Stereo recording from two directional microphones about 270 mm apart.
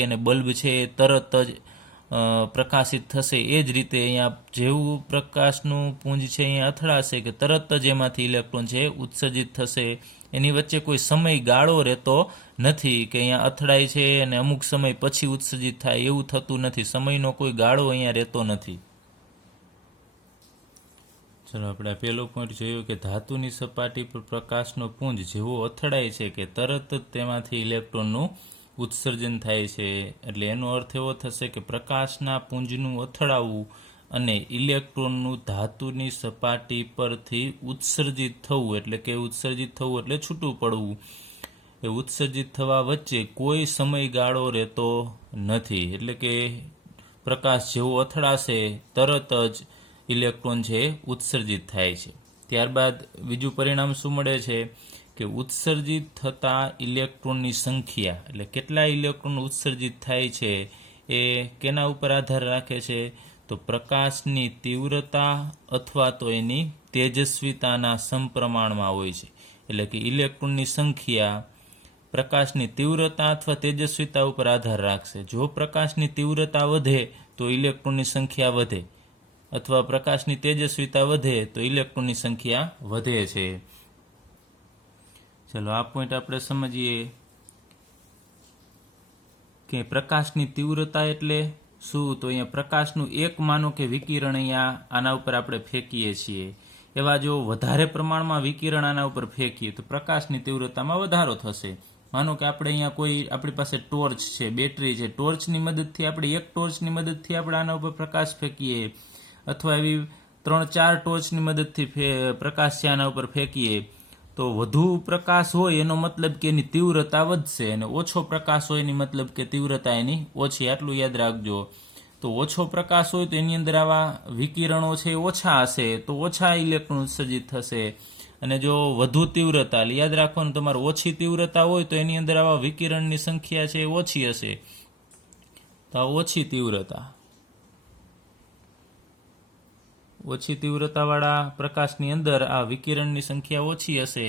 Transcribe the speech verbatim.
અને બલ્બ છે એ તરત જ પ્રકાશિત થશે. એ જ રીતે અહીંયા જેવું પ્રકાશનું પુંજ છે અહીંયા અથડાશે કે તરત જ એમાંથી ઇલેક્ટ્રોન છે ઉત્સર્જિત થશે. એની વચ્ચે કોઈ સમયગાળો રહેતો નથી કે અહીંયા અથડાય છે અને અમુક સમય પછી ઉત્સર્જિત થાય, એવું થતું નથી. સમયનો કોઈ ગાળો અહીંયા રહેતો નથી. ચલો આપણે પહેલો પોઈન્ટ જોયો કે ધાતુની સપાટી પર પ્રકાશનો પુંજ જેવો અથડાય છે કે તરત જ તેમાંથી ઇલેક્ટ્રોનનું ઉત્સર્જન થાય છે. એટલે એનો અર્થ એવો થશે કે પ્રકાશના પુંજનું અથડાવવું અને ઇલેક્ટ્રોનનું ધાતુની સપાટી પરથી ઉત્સર્જિત થવું, એટલે કે ઉત્સર્જિત થવું એટલે છૂટું પડવું, એ ઉત્સર્જિત થવા વચ્ચે કોઈ સમયગાળો રહેતો નથી. એટલે કે પ્રકાશ જેવો અથડાશે તરત જ ઇલેક્ટ્રોન છે ઉત્સર્જિત થાય છે. ત્યારબાદ બીજું પરિણામ શું મળે છે કે ઉત્સર્જિત થતા ઇલેક્ટ્રોનની સંખ્યા, એટલે કેટલા ઇલેક્ટ્રોન ઉત્સર્જિત થાય છે એ કેના ઉપર આધાર રાખે છે? તો પ્રકાશની તીવ્રતા અથવા તો એની તેજસ્વીતાના સમપ્રમાણમાં હોય છે. એટલે કે ઇલેક્ટ્રોનની સંખ્યા પ્રકાશની તીવ્રતા અથવા તેજસ્વીતા ઉપર આધાર રાખશે. જો પ્રકાશની તીવ્રતા વધે તો ઇલેક્ટ્રોનની સંખ્યા વધે, અથવા પ્રકાશની તેજસ્વીતા વધે તો ઇલેક્ટ્રોનની સંખ્યા વધે છે. ચલો આ પોઈન્ટ આપણે સમજીએ કે પ્રકાશની તીવ્રતા એટલે શું? તો અહીંયા પ્રકાશનું એક માનો કે વિકિરણ અહીંયા આના ઉપર આપણે ફેંકીએ છીએ, એવા જો વધારે પ્રમાણમાં વિકિરણ આના ઉપર ફેંકીએ તો પ્રકાશની તીવ્રતામાં વધારો થશે. માનો કે આપણે અહીંયા કોઈ આપણી પાસે ટોર્ચ છે, બેટરી છે, ટોર્ચની મદદથી આપણે એક ટોર્ચની મદદથી આપણે આના ઉપર પ્રકાશ ફેંકીએ, અથવા એવી ત્રણ ચાર ટોર્ચની મદદથી પ્રકાશ છે આના ઉપર ફેંકીએ તો વધુ પ્રકાશ હોય એનો મતલબ કે એની તીવ્રતા વધશે, અને ઓછો પ્રકાશ હોય એની મતલબ કે તીવ્રતા એની ઓછી. આટલું યાદ રાખજો. તો ઓછો પ્રકાશ હોય તો એની અંદર આવા વિકિરણો છે ઓછા હશે, તો ઓછા ઇલેક્ટ્રોન ઉત્સર્જિત થશે. અને જો વધુ તીવ્રતા, યાદ રાખવાનું તમારે ઓછી તીવ્રતા હોય તો એની અંદર આવા વિકિરણની સંખ્યા છે ઓછી હશે, તો ઓછી તીવ્રતા ઓછી તીવ્રતાવાળા પ્રકાશની અંદર આ વિકિરણની સંખ્યા ઓછી હશે,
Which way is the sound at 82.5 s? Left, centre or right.
Centre.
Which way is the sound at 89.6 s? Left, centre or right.
Centre.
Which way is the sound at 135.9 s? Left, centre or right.
Right.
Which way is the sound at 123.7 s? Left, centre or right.
Centre.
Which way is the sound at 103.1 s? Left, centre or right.
Centre.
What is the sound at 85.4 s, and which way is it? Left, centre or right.
Speech, centre.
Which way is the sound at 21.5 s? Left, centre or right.
Centre.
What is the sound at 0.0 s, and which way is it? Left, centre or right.
Speech, right.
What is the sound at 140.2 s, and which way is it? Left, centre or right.
Speech, centre.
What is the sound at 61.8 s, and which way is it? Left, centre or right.
Speech, right.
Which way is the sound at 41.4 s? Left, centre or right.
Right.